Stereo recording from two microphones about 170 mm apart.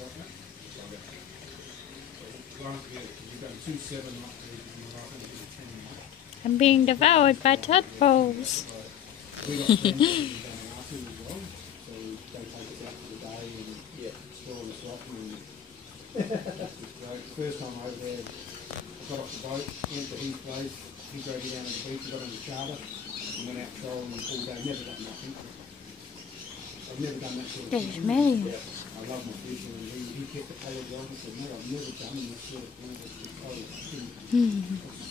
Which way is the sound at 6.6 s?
35° left (ahead or behind).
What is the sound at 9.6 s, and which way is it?
Speech, 30° left (ahead or behind).